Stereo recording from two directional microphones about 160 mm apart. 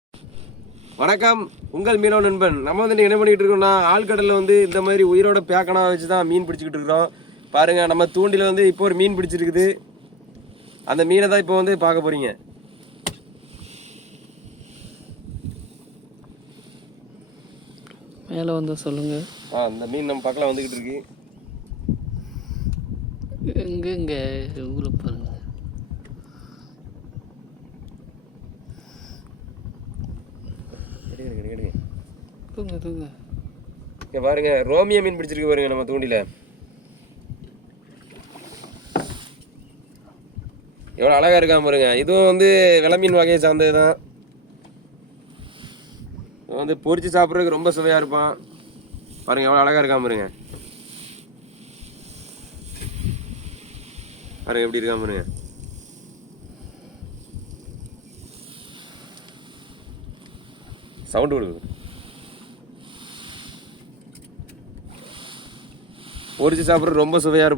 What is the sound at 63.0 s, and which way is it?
Ocean, 30° right (ahead or behind).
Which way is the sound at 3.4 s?
20° right (ahead or behind).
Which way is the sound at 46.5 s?
25° right (ahead or behind).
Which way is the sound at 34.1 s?
65° right (ahead or behind).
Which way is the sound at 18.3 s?
5° right (ahead or behind).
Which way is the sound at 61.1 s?
30° right (ahead or behind).